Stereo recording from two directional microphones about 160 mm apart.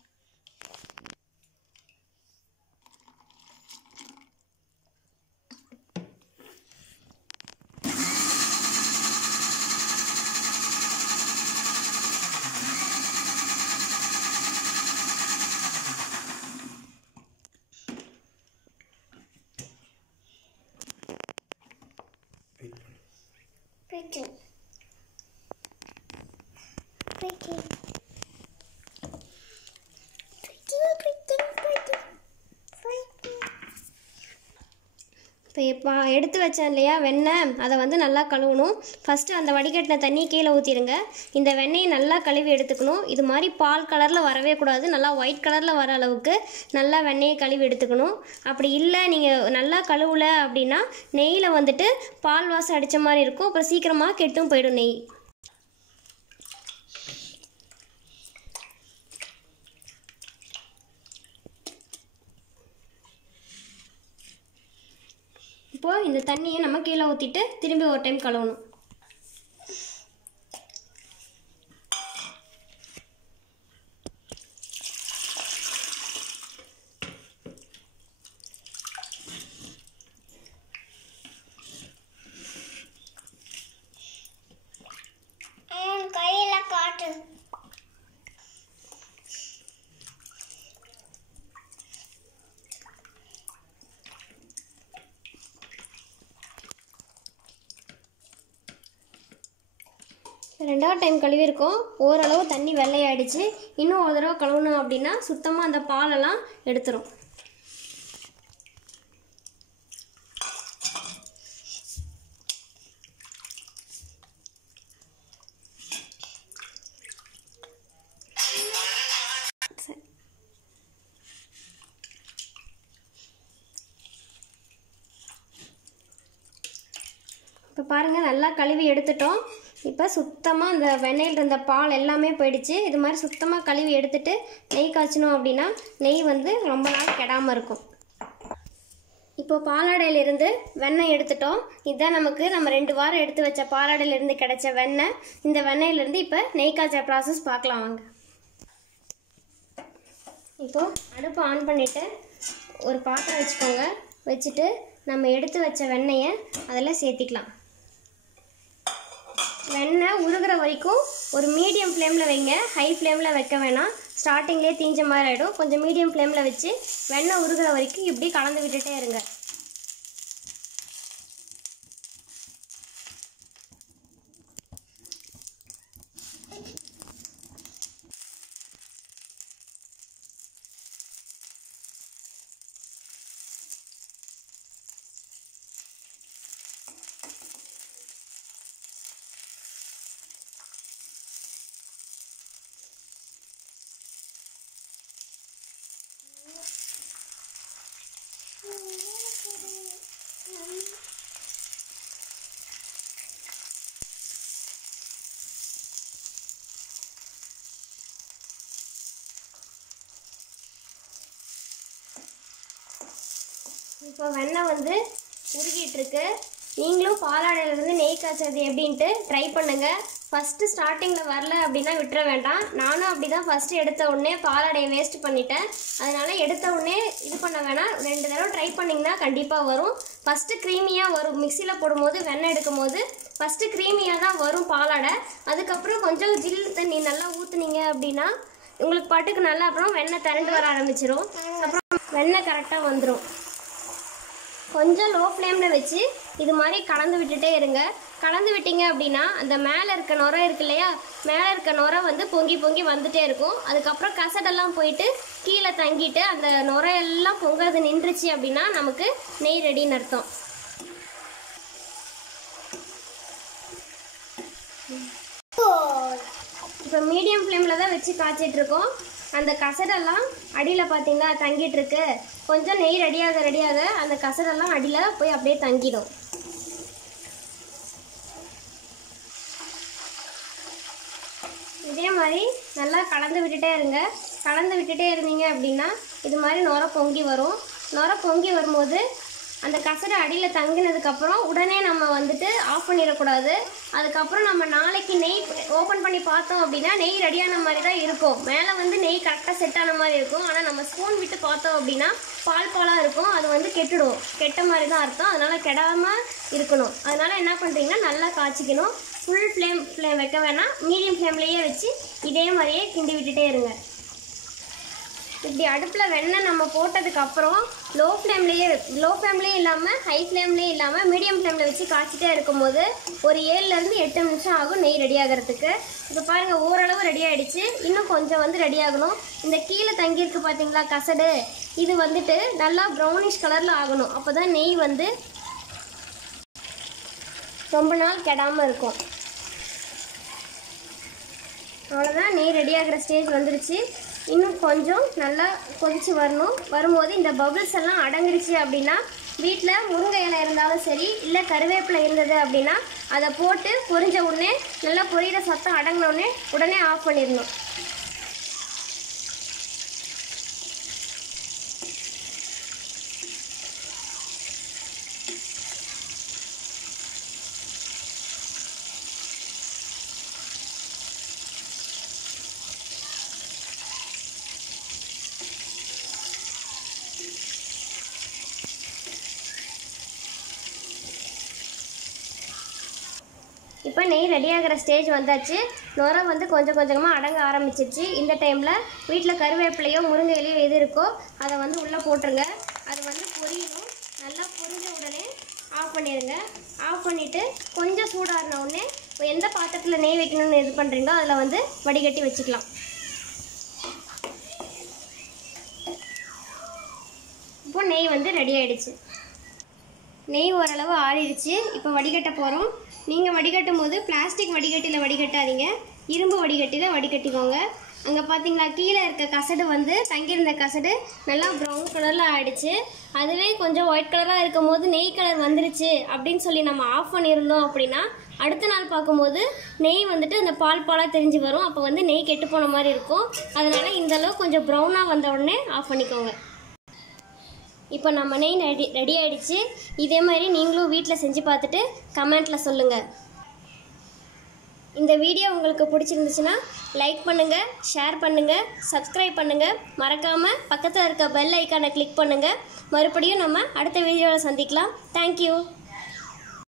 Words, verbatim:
Pretty. Pretty. இப்போ இப்போ எடுத்து வச்சேன் இல்லையா வெண்ணெய், அதை வந்து நல்லா கழுவணும். ஃபஸ்ட்டு அந்த வடிகட்டின தண்ணி கீழே ஊற்றிடுங்க. இந்த வெண்ணெயை நல்லா கழுவி எடுத்துக்கணும். இது மாதிரி பால் கலரில் வரவே கூடாது, நல்லா ஒயிட் கலரில் வர அளவுக்கு நல்லா வெண்ணெயை கழுவி எடுத்துக்கணும். அப்படி இல்லை நீங்கள் நல்லா கழுவலை அப்படின்னா நெய்யில் வந்துட்டு பால் வாசம் அடித்த மாதிரி இருக்கும், அப்புறம் சீக்கிரமாக கெட்டும் போயிடும் நெய். இப்போது இந்த தண்ணியை நம்ம கீழே ஊற்றிட்டு திரும்பி ஒரு டைம் கழுவணும். கையில் காட்டு. ரெண்டாவது டைம் கழுவிருக்கோம், ஓரளவு தண்ணி வெள்ளையாயிடுச்சு. இன்னும் ஒரு தடவை கழுவணும் அப்படின்னா சுத்தமாக அந்த பாலெல்லாம் எடுத்துரும். இப்போ பாருங்கள், நல்லா கழுவி எடுத்துட்டோம். இப்போ சுத்தமாக இந்த வெண்ணெயில் இருந்த பால் எல்லாமே போயிடுச்சு. இது மாதிரி சுத்தமாக கழுவி எடுத்துட்டு நெய் காய்ச்சணும் அப்படின்னா நெய் வந்து ரொம்ப நாள் கெடாமல் இருக்கும். இப்போ பாலாடையிலிருந்து வெண்ணெய் எடுத்துட்டோம். இதுதான் நமக்கு நம்ம ரெண்டு வாரம் எடுத்து வச்ச பாலாடையிலிருந்து கிடைச்ச வெண்ணெய். இந்த வெண்ணெயிலேருந்து இப்போ நெய் காய்ச்ச ப்ராசஸ் பார்க்கலாம் வாங்க. இப்போது அடுப்பை ஆன் பண்ணிவிட்டு ஒரு பாத்திரம் வச்சுக்கோங்க. வச்சுட்டு நம்ம எடுத்து வச்ச வெண்ணெயை அதில் சேர்த்திக்கலாம். வெண்ணெய் உருகிற வரைக்கும் ஒரு மீடியம் ஃப்ளேமில் வைங்க, ஹை ஃப்ளேமில் வைக்க வேணாம். ஸ்டார்டிங்லேயே தீஞ்ச மாதிரி ஆகிடும். கொஞ்சம் மீடியம் ஃப்ளேமில் வச்சு வெண்ணெய் உருகிற வரைக்கும் இப்படி கலந்து விட்டுட்டே இருங்க. இப்போ வெண்ணெய் வந்து உருகிட்டுருக்கு. நீங்களும் பாலாடையிலேருந்து நெய் காய்ச்சது எப்படின்ட்டு ட்ரை பண்ணுங்கள். ஃபஸ்ட்டு ஸ்டார்டிங்கில் வரல அப்படின்னா விட்டுற வேண்டாம். நானும் அப்படி தான் ஃபஸ்ட்டு எடுத்த உடனே பாலாடையை வேஸ்ட் பண்ணிட்டேன். அதனால் எடுத்த உடனே இது பண்ண வேணாம், ரெண்டு தடவை ட்ரை பண்ணிங்கன்னா கண்டிப்பாக வரும். ஃபஸ்ட்டு க்ரீமியாக வரும். மிக்சியில் போடும்போது வெண்ணெய் எடுக்கும் போது ஃபஸ்ட்டு க்ரீமியாக தான் வரும் பாலாடை. அதுக்கப்புறம் கொஞ்சம் ஜில் தண்ணி நல்லா ஊற்றுனீங்க அப்படின்னா உங்களுக்கு பாட்டுக்கு நல்லா அப்புறம் வெண்ணெய் திரண்டு வர ஆரம்பிச்சிடும். அப்புறம் வெண்ணெய் கரெக்டாக வந்துடும். கொஞ்சம் லோ ஃப்ளேமில் வச்சு இது மாதிரி கலந்து விட்டுட்டே இருங்க. கலந்து விட்டீங்க அப்படின்னா அந்த மேலே இருக்க நுரை இருக்கு இல்லையா, மேலே இருக்க நுரை வந்து பொங்கி பொங்கி வந்துட்டே இருக்கும். அதுக்கப்புறம் கசடெல்லாம் போயிட்டு கீழே தங்கிட்டு அந்த நுரையெல்லாம் பொங்கிறது நின்றுச்சு அப்படின்னா நமக்கு நெய் ரெடின்னு அர்த்தம். இப்போ மீடியம் ஃப்ளேமில் தான் வச்சு காய்ச்சிட்ருக்கோம். அந்த கசடெல்லாம் அடியில் பார்த்தீங்களா தங்கிட்டுருக்கு. கொஞ்சம் நெய் ரெடியாக ரெடியாக அந்த கசடெல்லாம் அடியில் போய் அப்படியே தங்கிடும். இதே மாதிரி நல்லா கலந்து விட்டுட்டே இருங்க. கலந்து விட்டுட்டே இருந்தீங்க அப்படின்னா இது மாதிரி நுரை பொங்கி வரும். நுரை பொங்கி வரும்போது அந்த கசடை அடியில் தங்கினதுக்கப்புறம் உடனே நம்ம வந்துட்டு ஆஃப் பண்ணிடக்கூடாது. அதுக்கப்புறம் நம்ம நாளைக்கு நெய் ஓப்பன் பண்ணி பார்த்தோம் அப்படின்னா நெய் ரெடியான மாதிரி தான் இருக்கும். மேலே வந்து நெய் கரெக்டாக செட் ஆன மாதிரி இருக்கும். ஆனால் நம்ம ஸ்பூன் விட்டு பார்த்தோம் அப்படின்னா பால் பாலாக இருக்கும். அது வந்து கெட்டுடும், கெட்ட மாதிரி தான் அர்த்தம். அதனால் கெடாமல் இருக்கணும். அதனால் என்ன பண்ணுறீங்கன்னா நல்லா காய்ச்சிக்கணும். ஃபுல் ஃப்ளேம் ஃப்ளேம் வைக்க வேணாம், மீடியம் ஃப்ளேம்லேயே வச்சு இதே மாதிரியே கிண்டி விட்டுட்டே இருங்க. இப்படி அடுப்பில் வெண்ணெய் நம்ம போட்டதுக்கப்புறம் லோ ஃப்ளேம்லேயே லோ ஃப்ளேம்லேயும் இல்லாமல் ஹை ஃப்ளேம்லேயும் இல்லாமல் மீடியம் ஃப்ளேமில் வச்சு காய்ச்சிட்டே இருக்கும்போது ஒரு ஏழுலேருந்து எட்டு நிமிஷம் ஆகும் நெய் ரெடி ஆகிறதுக்கு. இப்போ பாருங்கள் ஓரளவு ரெடி ஆகிடுச்சு. இன்னும் கொஞ்சம் வந்து ரெடி ஆகணும். இந்த கீழே தங்கியிருக்கு பார்த்தீங்களா கசடு, இது வந்துட்டு நல்லா ப்ரௌனிஷ் கலரில் ஆகணும். அப்போ தான் நெய் வந்து ரொம்ப நாள் கெடாமல் இருக்கும். அவ்வளோதான், நெய் ரெடி ஆகிற ஸ்டேஜ் வந்துருச்சு. இன்னும் கொஞ்சம் நல்லா கொதிச்சு வரணும். வரும்போது இந்த பபிள்ஸ் எல்லாம் அடங்கிடுச்சு அப்படின்னா வீட்டில் முருங்கை இலை இருந்தாலும் சரி, இல்லை கருவேப்பிலை இருந்தது அப்படின்னா அதை போட்டு பொரிஞ்ச உடனே நல்லா பொரியிற சத்தம் அடங்கினோடனே உடனே ஆஃப் பண்ணிடணும். இப்போ நெய் ரெடி ஆகிற ஸ்டேஜ் வந்தாச்சு. நுரை வந்து கொஞ்சம் கொஞ்சமாக அடங்க ஆரம்பிச்சிருச்சு. இந்த டைமில் வீட்டில் கருவேப்பிலையோ முருங்கை இலையோ எது இருக்கோ அதை வந்து உள்ளே போட்டுருங்க. அது வந்து பொரியணும். நல்லா பொரிஞ்ச உடனே ஆஃப் பண்ணிடுங்க. ஆஃப் பண்ணிவிட்டு கொஞ்சம் சூடாகின உடனே எந்த பாத்திரத்தில் நெய் வைக்கணும்னு இது பண்ணுறீங்களோ அதில் வந்து வடிகட்டி வச்சுக்கலாம். இப்போ நெய் வந்து ரெடி ஆகிடுச்சு. நெய் ஓரளவு ஆறிடுச்சு. இப்போ வடிகட்ட போகிறோம். நீங்கள் வடிகட்டும் போது பிளாஸ்டிக் வடிகட்டியில் வடிகட்டாதீங்க, இரும்பு வடிகட்டியில் வடிகட்டிக்கோங்க. அங்கே பார்த்தீங்களா கீழே இருக்க கசடு வந்து தங்கியிருந்த கசடு நல்லா ப்ரௌன் கலரில் ஆகிடுச்சு. அதுவே கொஞ்சம் ஒயிட் கலராக இருக்கும் போது நெய் கலர் வந்துருச்சு அப்படின்னு சொல்லி நம்ம ஆஃப் பண்ணியிருந்தோம் அப்படின்னா அடுத்த நாள் பார்க்கும்போது நெய் வந்துட்டு அந்த பால் பாலாக தெரிஞ்சு வரும். அப்போ வந்து நெய் கெட்டு போன மாதிரி இருக்கும். அதனால் இந்தளவு கொஞ்சம் ப்ரௌனாக வந்த உடனே ஆஃப் பண்ணிக்கோங்க. இப்போ நம்ம நெய் ரெடி ரெடி ஆகிடுச்சு. இதே மாதிரி நீங்களும் வீட்டில் செஞ்சு பார்த்துட்டு கமெண்ட்டில் சொல்லுங்கள். இந்த வீடியோ உங்களுக்கு பிடிச்சிருந்துச்சுன்னா லைக் பண்ணுங்கள், ஷேர் பண்ணுங்கள், சப்ஸ்கிரைப் பண்ணுங்கள். மறக்காமல் பக்கத்தில் இருக்க பெல் ஐக்கானை கிளிக் பண்ணுங்கள். மறுபடியும் நம்ம அடுத்த வீடியோவில் சந்திக்கலாம். தேங்க்யூ.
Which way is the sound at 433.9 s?
45° right (ahead or behind).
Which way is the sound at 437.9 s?
30° right (ahead or behind).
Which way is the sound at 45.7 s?
55° right (ahead or behind).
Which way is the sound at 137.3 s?
60° right (ahead or behind).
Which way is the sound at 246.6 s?
90° right.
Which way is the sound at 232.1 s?
60° right (ahead or behind).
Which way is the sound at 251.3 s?
90° right.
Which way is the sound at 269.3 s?
55° right (ahead or behind).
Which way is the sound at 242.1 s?
15° right (ahead or behind).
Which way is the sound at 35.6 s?
60° right (ahead or behind).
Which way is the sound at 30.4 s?
90° left.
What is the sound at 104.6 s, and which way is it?
A woman's voice, 90° right.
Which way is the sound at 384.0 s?
50° right (ahead or behind).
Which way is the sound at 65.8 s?
55° right (ahead or behind).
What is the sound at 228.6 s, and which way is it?
A woman's voice, 55° right (ahead or behind).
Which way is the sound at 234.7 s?
60° right (ahead or behind).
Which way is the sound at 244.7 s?
55° right (ahead or behind).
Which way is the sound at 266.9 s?
45° right (ahead or behind).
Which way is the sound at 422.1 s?
45° right (ahead or behind).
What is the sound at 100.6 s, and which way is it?
A woman's voice, 50° right (ahead or behind).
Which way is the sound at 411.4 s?
45° right (ahead or behind).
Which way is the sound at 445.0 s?
40° right (ahead or behind).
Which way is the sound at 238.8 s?
75° right (ahead or behind).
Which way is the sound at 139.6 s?
25° right (ahead or behind).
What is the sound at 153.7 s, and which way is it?
A woman's voice, 70° right (ahead or behind).